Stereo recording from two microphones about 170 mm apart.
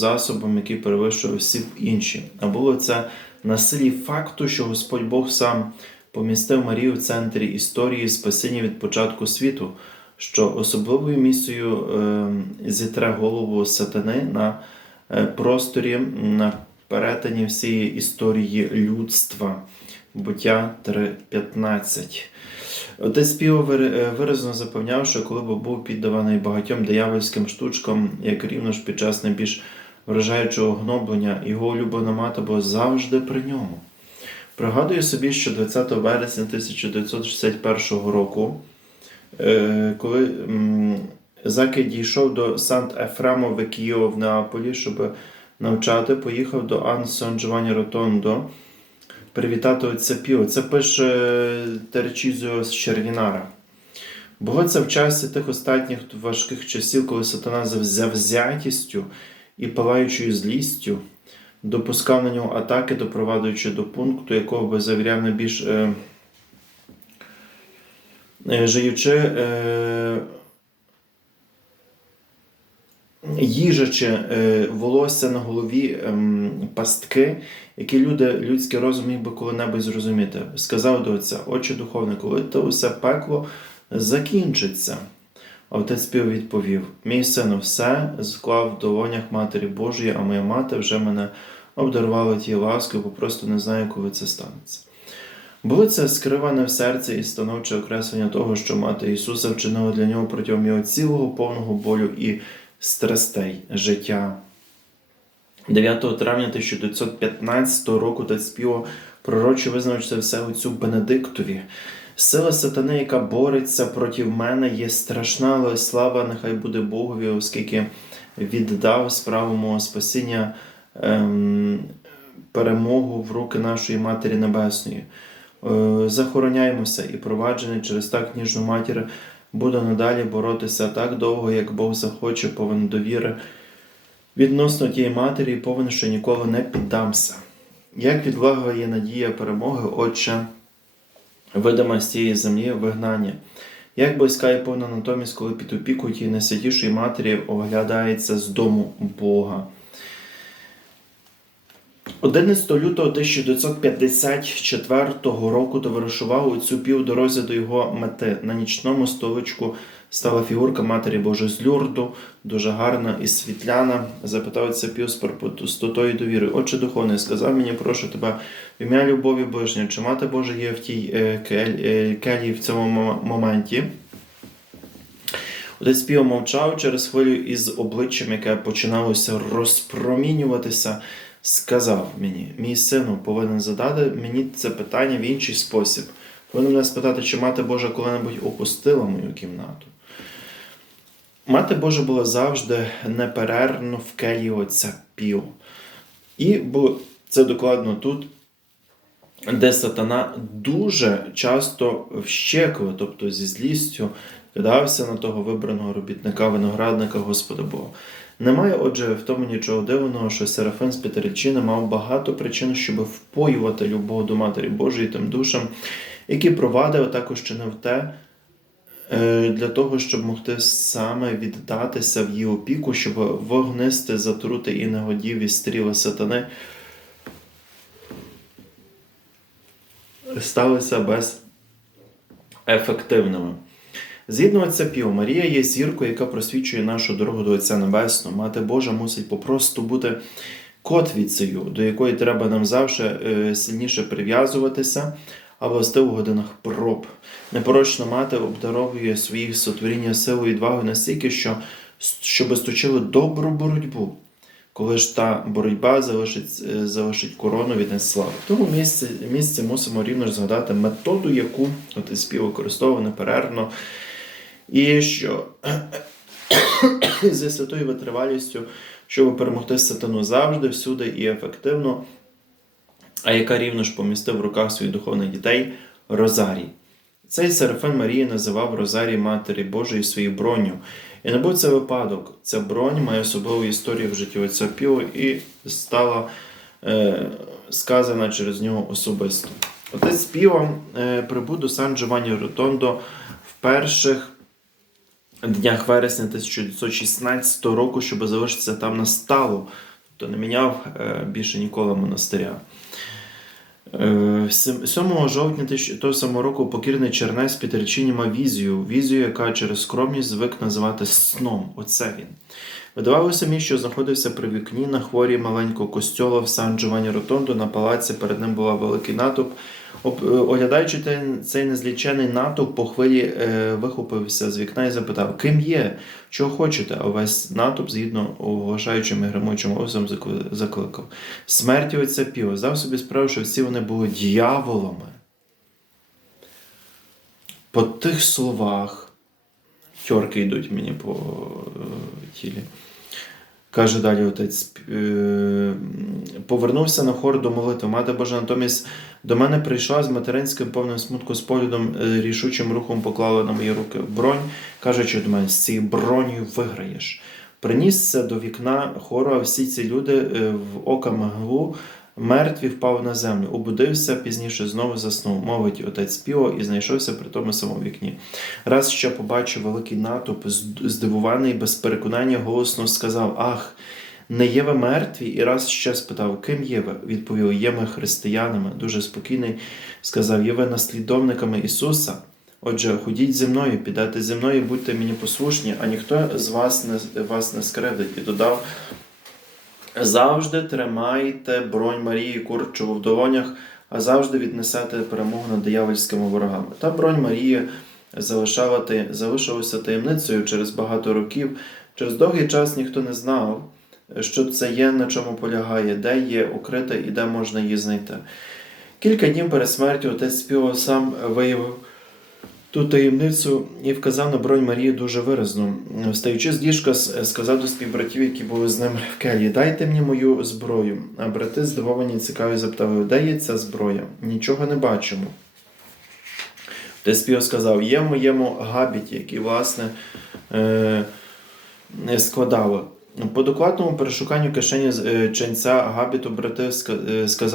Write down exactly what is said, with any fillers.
засобом, який перевищує всі інші. А було це на силі факту, що Господь Бог сам помістив Марію в центрі історії спасіння від початку світу, що особливою місією е, зітре голову сатани на е, просторі, на перетині всієї історії людства. Буття три п'ятнадцять. Отець Піо виразно запевняв, що коли б був піддаваний багатьом диявольським штучкам, як рівно ж під час найбільш вражаючого гноблення, його улюблена мати була завжди при ньому. Пригадую собі, що двадцятого вересня тисяча дев'ятсот шістдесят першого року, коли Заки дійшов до Сант-Ефремо-Векіо в Неаполі, щоб навчати, поїхав до Ан-Сан-Джованні-Ротондо привітати отця Піо. Це пише Терчізіо з Червінара. Бо це в часі тих останніх важких часів, коли сатана за завзятістю і палаючою злістю допускав на нього атаки, допроваджуючи до пункту, якого би завіряв найбільш е, е, жиючи, е, їжачи е, волосся на голові е, пастки, які люди, людський розум міг би коли-небудь зрозуміти. Сказав до отця: «Отче духовний, коли то усе пекло закінчиться?» А отець Піо відповів: «Мій сину, все склав в долонях Матері Божої, а моя мати вже мене обдарувала тією ласкою, бо просто не знаю, коли це станеться». Було це скриване в серці і становче окреслення того, що мати Ісуса вчинила для нього протягом його цілого повного болю і страстей життя. дев'ятого травня тисяча дев'ятсот п'ятнадцятого року отець Піо пророче визнав це все отцю Бенедиктові. «Сила сатани, яка бореться проти мене, є страшна, але слава нехай буде Богові, оскільки віддав справу мого спасіння ем, перемогу в руки нашої Матері Небесної. Е, захороняємося, і проваджений через так ніжну матір буду надалі боротися так довго, як Бог захоче, повен довіри відносно тієї матері, і повен, що ніколи не піддамся. Як відлага є надія перемоги, Отче, видима з цієї землі вигнання. Як близька і повна натомість, коли під опіку тієї найсвятішої матері оглядається з дому Бога». одинадцятого лютого тисяча дев'ятсот п'ятдесят четвертого року товаришував отцю Піо в дорозі до його мети. На нічному столичку стала фігурка Матері Божої з Люрду, дуже гарна і світляна. Запитав отця Піо з пустотою довіри: «Отче духовний, сказав мені, прошу тебе, в ім'я любові ближньої, чи Мати Божа є в тій келії в цьому моменті?» Отець Піо мовчав. Через хвилю із обличчям, яке починалося розпромінюватися, сказав мені: «Мій сину повинен задати мені це питання в інший спосіб. Повинен мене спитати, чи Мати Божа коли-небудь опустила мою кімнату?» Мати Божа була завжди неперервно в келії отця Піо. І було це докладно тут, де сатана дуже часто вщекли, тобто зі злістю, кидався на того вибраного робітника, виноградника Господа Бога. Немає, отже, в тому нічого дивного, що Серафим з Петричини мав багато причин, щоб впоювати любов до Матері Божої тим душам, які провадив, а також чинив те, для того, щоб могти саме віддатися в її опіку, щоб вогнисти затрути і негодіві стріли сатани сталися безефективними. Згідно отця Піо, Марія є зіркою, яка просвічує нашу дорогу до Отця Небесного. Мати Божа мусить попросту бути котвіцею, до якої треба нам завжди сильніше прив'язуватися, а властиво в годинах проб. Непорочна мати обдаровує своїх сотворіння силою і відвагою настільки, що щоб сточили добру боротьбу, коли ж та боротьба залишить, залишить корону від неслави. В тому місці, місці мусимо рівно ж згадати методу, яку отець Піо використовував неперервно, і що зі святою витривалістю, щоб перемогти сатану завжди, всюди і ефективно, а яка рівно ж помістив в руках своїх духовних дітей Розарій. Цей Серафим Марії називав Розарій Матері Божої своєю броню. І не був це випадок. Ця бронь має особливу історію в житті отця Піо і стала е, сказана через нього особисто. Отець Піо е, прибув до Сан-Джованні Ротондо в перших днях вересня тисяча дев'ятсот шістнадцятого року, щоб залишитися там на сталу. Тобто не міняв е, більше ніколи монастиря. сьомого жовтня того самого року покірний чернець Пітерчині мав візію, візію, яка через скромність звик називати сном. Оце він. Видавалося мені, що знаходився при вікні на хворі маленького костьола в Сан-Джованні Ротондо, на палаці перед ним була великий натовп. Оглядаючи цей незлічений натовп, по хвилі вихопився з вікна і запитав: «Ким є? Чого хочете?» А весь натовп, згідно оголошаючим і гримуючим голосом, закликав: «Смерті отця Піо». Здав собі справу, що всі вони були дьяволами. По тих словах, тьорки йдуть мені по тілі, каже далі отець, повернувся на хор до молитви. Мати Божа натомість до мене прийшла з материнським повним смутку, з поглядом, рішучим рухом поклала на мої руки бронь, кажучи до мене: «З цією бронею виграєш». Принісся до вікна хору, а всі ці люди в ока мглу мертві впав на землю. Обудився, пізніше знову заснув, мовить отець Піо, і знайшовся при тому самому вікні. Раз ще побачив великий натовп, здивований, без переконання, голосно сказав: «Ах, не є ви мертві?» І раз ще спитав: «Ким є ви?» Відповів: «Є ми християнами». Дуже спокійний сказав: «Є ви наслідовниками Ісуса? Отже, ходіть зі мною, підете зі мною, будьте мені послушні, а ніхто з вас не, вас не скривдить». І додав: «Завжди тримайте бронь Марії Курчову в долонях, а завжди віднесете перемогу над диявольськими ворогами». Та бронь Марії залишала, залишилася таємницею через багато років. Через довгий час ніхто не знав, що це є, на чому полягає, де є укрита і де можна її знайти. Кілька днів перед смертю отець Піо сам виявив ту таємницю і вказав на бронь Марії дуже виразно. Встаючи з ліжка, сказав до співбратів, які були з ним в келії: «Дайте мені мою зброю». А брати, здивовані і цікаві, запитали: «Де є ця зброя?» «Нічого не бачимо». Отець Піо сказав: «Є в моєму габіті», який, власне, складали. По докладному перешуканню кишені ченця габіту брати сказали:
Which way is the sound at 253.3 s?
5° left (ahead or behind).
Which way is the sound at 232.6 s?
5° left (ahead or behind).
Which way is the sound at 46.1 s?
5° left (ahead or behind).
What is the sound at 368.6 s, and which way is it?
Speech, 5° left (ahead or behind).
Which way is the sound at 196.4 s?
5° left (ahead or behind).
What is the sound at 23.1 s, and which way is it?
Speech, 10° left (ahead or behind).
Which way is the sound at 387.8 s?
Centre (ahead or behind).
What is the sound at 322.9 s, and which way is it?
Speech, centre (ahead or behind).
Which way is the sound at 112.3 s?
5° left (ahead or behind).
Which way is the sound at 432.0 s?
5° left (ahead or behind).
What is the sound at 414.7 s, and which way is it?
Speech, 5° left (ahead or behind).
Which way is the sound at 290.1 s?
5° left (ahead or behind).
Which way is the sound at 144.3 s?
5° left (ahead or behind).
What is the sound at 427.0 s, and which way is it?
Speech, 10° left (ahead or behind).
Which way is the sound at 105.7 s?
5° left (ahead or behind).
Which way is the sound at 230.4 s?
5° left (ahead or behind).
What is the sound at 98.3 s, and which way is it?
Speech, 5° left (ahead or behind).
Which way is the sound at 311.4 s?
5° left (ahead or behind).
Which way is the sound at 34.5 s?
5° left (ahead or behind).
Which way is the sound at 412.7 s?
5° left (ahead or behind).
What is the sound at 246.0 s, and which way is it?
Speech, 5° left (ahead or behind).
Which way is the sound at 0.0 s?
5° left (ahead or behind).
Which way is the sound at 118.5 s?
5° left (ahead or behind).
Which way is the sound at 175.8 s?
5° left (ahead or behind).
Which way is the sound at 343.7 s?
5° left (ahead or behind).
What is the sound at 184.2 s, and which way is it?
Speech, 5° left (ahead or behind).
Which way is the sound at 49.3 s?
5° left (ahead or behind).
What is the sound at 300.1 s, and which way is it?
Speech, 5° left (ahead or behind).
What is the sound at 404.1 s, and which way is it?
Speech, 5° left (ahead or behind).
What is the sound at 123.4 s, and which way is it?
Speech, 5° left (ahead or behind).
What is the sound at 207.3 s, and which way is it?
Speech, 5° left (ahead or behind).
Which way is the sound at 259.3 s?
5° left (ahead or behind).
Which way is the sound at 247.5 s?
5° left (ahead or behind).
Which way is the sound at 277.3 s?
5° left (ahead or behind).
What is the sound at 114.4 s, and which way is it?
Speech, 5° left (ahead or behind).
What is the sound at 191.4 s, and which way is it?
Speech, 5° left (ahead or behind).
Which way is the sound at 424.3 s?
5° left (ahead or behind).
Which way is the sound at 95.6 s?
5° left (ahead or behind).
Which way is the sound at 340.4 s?
5° left (ahead or behind).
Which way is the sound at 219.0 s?
5° left (ahead or behind).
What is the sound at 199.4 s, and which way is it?
Speech, 5° left (ahead or behind).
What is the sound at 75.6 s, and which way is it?
Speech, 5° left (ahead or behind).